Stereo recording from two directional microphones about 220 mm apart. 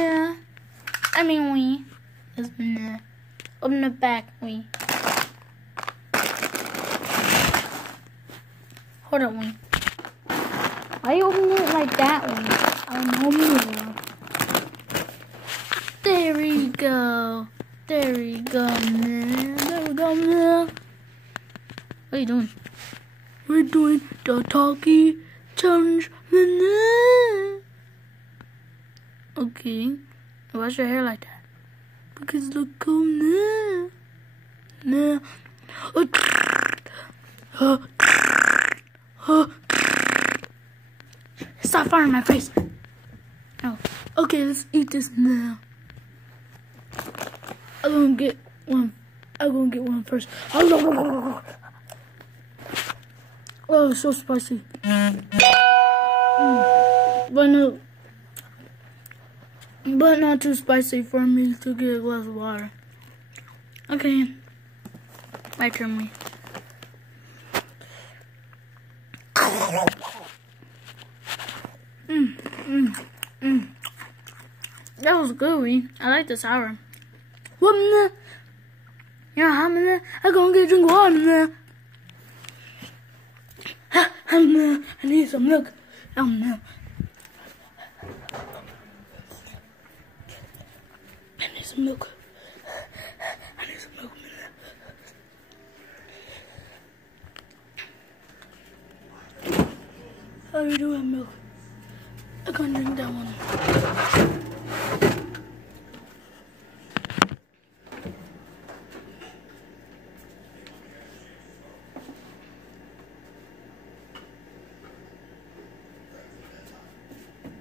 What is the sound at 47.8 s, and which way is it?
A woman's voice, 5° left (ahead or behind).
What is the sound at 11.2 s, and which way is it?
Speech, 10° left (ahead or behind).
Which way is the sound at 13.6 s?
Centre (ahead or behind).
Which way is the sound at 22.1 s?
5° right (ahead or behind).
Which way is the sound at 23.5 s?
5° right (ahead or behind).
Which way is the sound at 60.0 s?
70° left (ahead or behind).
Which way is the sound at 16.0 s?
10° right (ahead or behind).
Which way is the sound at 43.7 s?
Centre (ahead or behind).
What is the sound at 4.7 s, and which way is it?
Shuffling cards, 10° left (ahead or behind).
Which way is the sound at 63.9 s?
65° left (ahead or behind).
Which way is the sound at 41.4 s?
Centre (ahead or behind).